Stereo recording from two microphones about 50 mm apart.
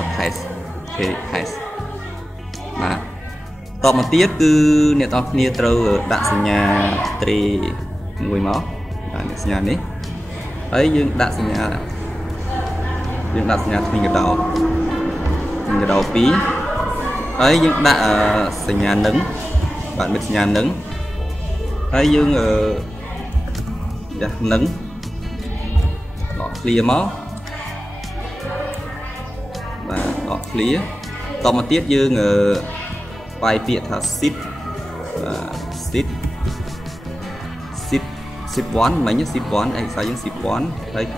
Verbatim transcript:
khai khai khai màต่อมาទៀតគឺអ្នកទាំងគ្នាត្រូវដាក់សញ្ញាត្រីមួយមកដាក់សញ្ញានេះហើយយើងដាក់សញ្ញាយើងដាក់សញ្ញាទ្វីងកដោទ្វីងកដោពីរហើយយើងដាក់សញ្ញានឹងបាទមានសញ្ញានឹងហើយយើងចាស់នឹងដក clear មកបាទដក clear តមកទៀតយើងបាយពាក្យថា sit sit sit sit one មិញ sit one ឯកសារយើង sit one ហើយ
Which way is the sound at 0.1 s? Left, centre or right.
Centre.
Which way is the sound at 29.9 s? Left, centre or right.
Left.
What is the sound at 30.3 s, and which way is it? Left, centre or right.
Music, centre.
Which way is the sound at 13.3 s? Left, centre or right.
Centre.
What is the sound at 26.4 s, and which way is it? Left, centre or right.
Speech, centre.